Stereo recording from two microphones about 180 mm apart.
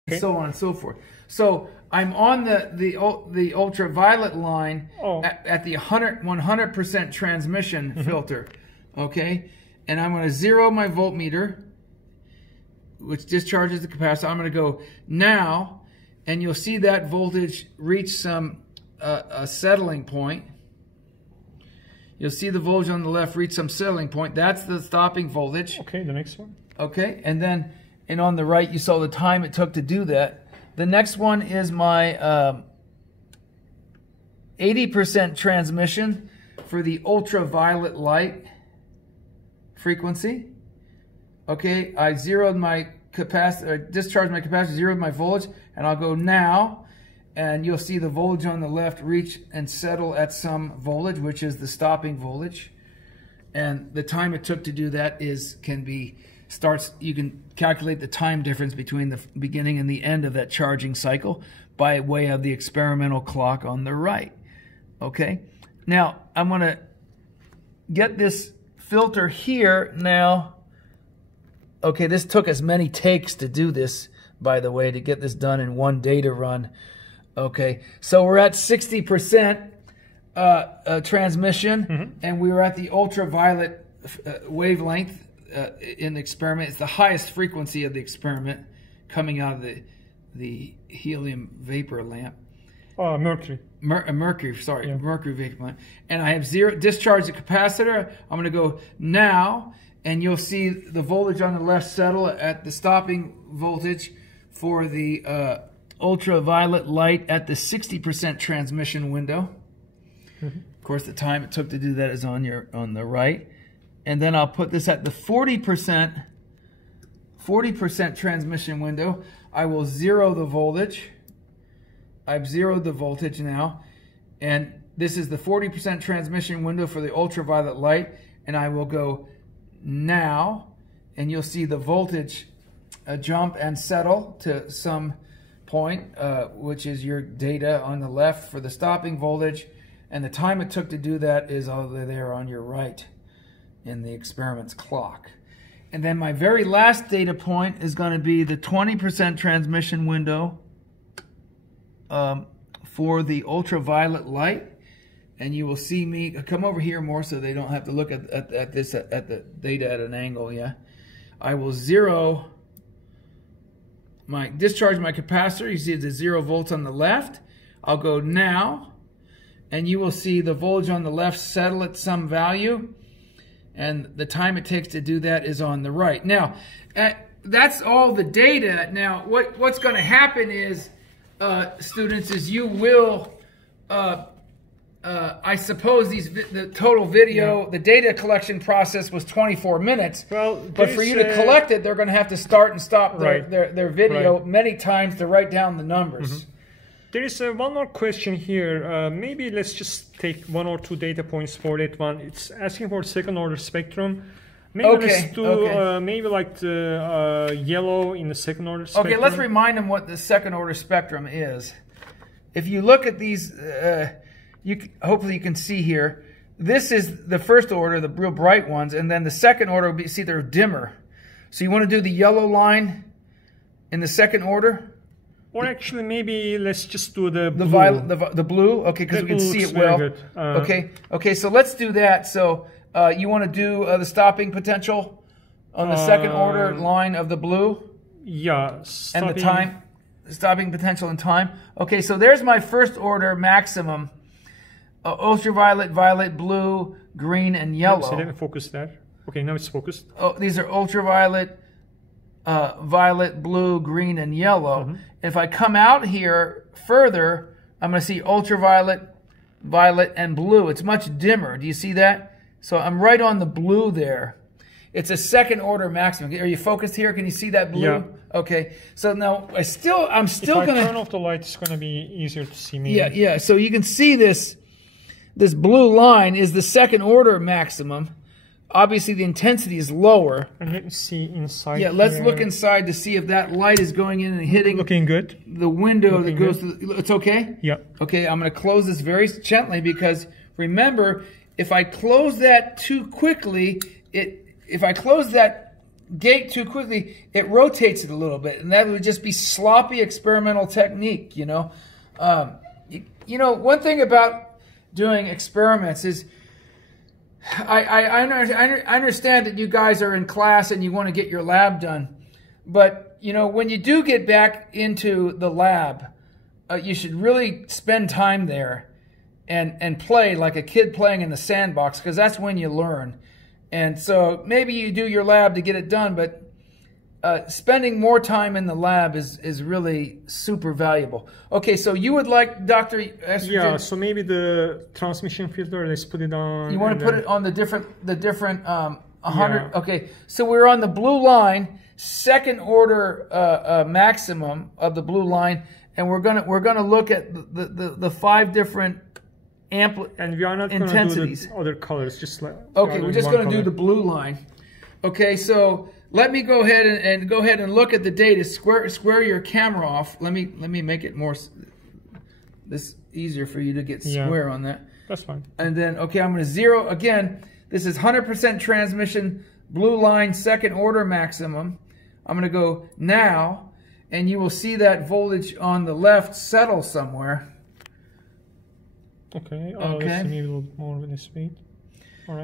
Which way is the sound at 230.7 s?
35° left (ahead or behind).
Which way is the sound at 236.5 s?
40° left (ahead or behind).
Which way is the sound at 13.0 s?
50° left (ahead or behind).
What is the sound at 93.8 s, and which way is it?
Speech, 45° left (ahead or behind).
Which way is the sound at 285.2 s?
40° left (ahead or behind).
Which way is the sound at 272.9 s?
50° left (ahead or behind).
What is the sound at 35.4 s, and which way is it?
Speech, 30° left (ahead or behind).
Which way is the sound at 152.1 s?
40° left (ahead or behind).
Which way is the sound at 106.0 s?
45° left (ahead or behind).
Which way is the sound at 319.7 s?
40° left (ahead or behind).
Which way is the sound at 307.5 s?
25° left (ahead or behind).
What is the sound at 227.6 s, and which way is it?
Speech, 45° left (ahead or behind).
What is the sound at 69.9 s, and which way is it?
Speech, 15° left (ahead or behind).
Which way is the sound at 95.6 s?
45° left (ahead or behind).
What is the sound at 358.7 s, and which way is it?
Speech, 55° left (ahead or behind).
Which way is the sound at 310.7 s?
20° left (ahead or behind).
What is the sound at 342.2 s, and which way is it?
A man's voice, 35° left (ahead or behind).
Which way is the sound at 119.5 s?
50° left (ahead or behind).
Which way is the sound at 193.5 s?
45° left (ahead or behind).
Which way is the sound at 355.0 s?
55° left (ahead or behind).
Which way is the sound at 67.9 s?
45° left (ahead or behind).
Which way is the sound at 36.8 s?
50° left (ahead or behind).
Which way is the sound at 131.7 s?
45° left (ahead or behind).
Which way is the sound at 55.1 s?
40° left (ahead or behind).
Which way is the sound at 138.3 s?
45° left (ahead or behind).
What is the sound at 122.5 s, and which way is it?
Speech, 45° left (ahead or behind).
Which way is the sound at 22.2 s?
45° left (ahead or behind).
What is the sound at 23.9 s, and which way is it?
Speech, 45° left (ahead or behind).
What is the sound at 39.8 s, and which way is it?
Speech, 50° left (ahead or behind).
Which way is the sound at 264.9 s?
35° left (ahead or behind).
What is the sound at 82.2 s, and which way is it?
Speech, 50° left (ahead or behind).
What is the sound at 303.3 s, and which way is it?
A woman's voice, 25° left (ahead or behind).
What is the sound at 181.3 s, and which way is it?
A man's voice, 90° left.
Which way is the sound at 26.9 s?
45° left (ahead or behind).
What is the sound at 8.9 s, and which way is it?
A man's voice, 55° left (ahead or behind).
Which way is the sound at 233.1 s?
35° left (ahead or behind).